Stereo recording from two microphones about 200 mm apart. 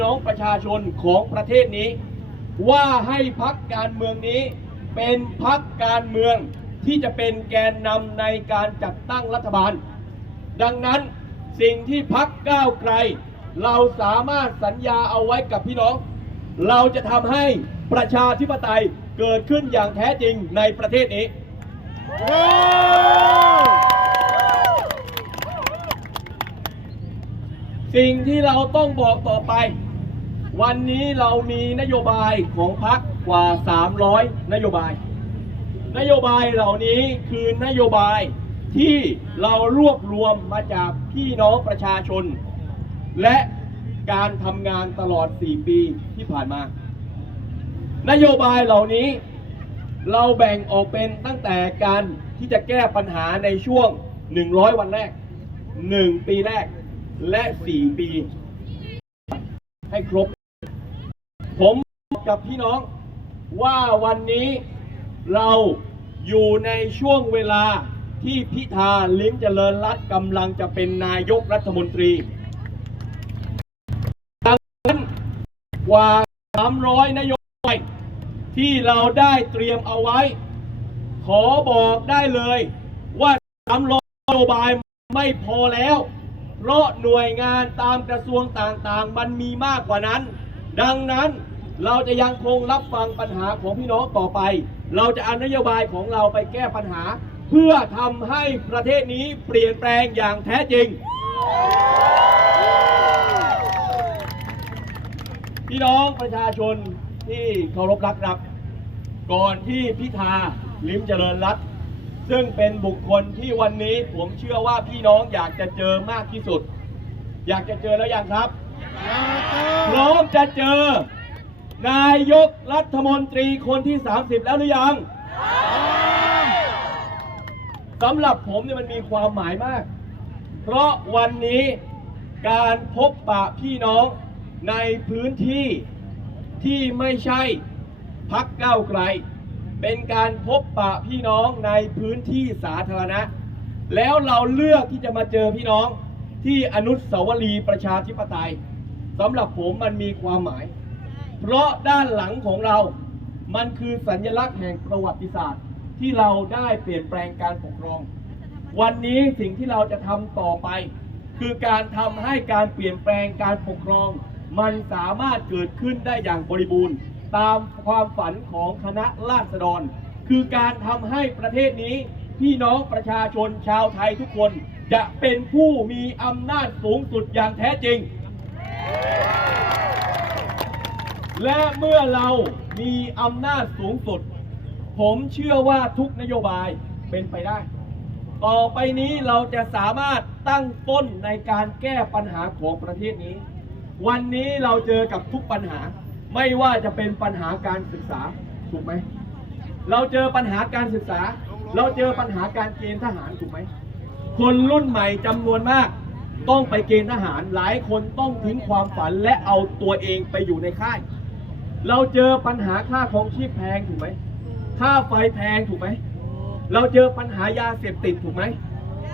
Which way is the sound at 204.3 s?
10° right (ahead or behind).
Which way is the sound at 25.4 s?
25° right (ahead or behind).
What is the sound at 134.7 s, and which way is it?
Speech, 5° left (ahead or behind).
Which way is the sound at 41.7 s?
5° left (ahead or behind).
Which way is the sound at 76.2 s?
5° left (ahead or behind).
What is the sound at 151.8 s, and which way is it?
Speech, 5° left (ahead or behind).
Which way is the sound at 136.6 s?
5° left (ahead or behind).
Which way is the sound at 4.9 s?
5° left (ahead or behind).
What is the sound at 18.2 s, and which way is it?
Speech, centre (ahead or behind).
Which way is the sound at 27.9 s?
Centre (ahead or behind).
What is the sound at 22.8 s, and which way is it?
Crowd, 25° left (ahead or behind).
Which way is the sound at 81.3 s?
5° left (ahead or behind).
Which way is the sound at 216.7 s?
Centre (ahead or behind).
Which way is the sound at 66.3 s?
5° left (ahead or behind).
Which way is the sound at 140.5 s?
5° left (ahead or behind).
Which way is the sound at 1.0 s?
5° left (ahead or behind).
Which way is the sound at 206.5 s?
Centre (ahead or behind).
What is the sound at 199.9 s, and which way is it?
A man's voice, 5° left (ahead or behind).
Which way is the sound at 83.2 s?
5° left (ahead or behind).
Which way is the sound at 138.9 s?
5° left (ahead or behind).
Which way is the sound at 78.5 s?
5° left (ahead or behind).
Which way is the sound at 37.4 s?
10° left (ahead or behind).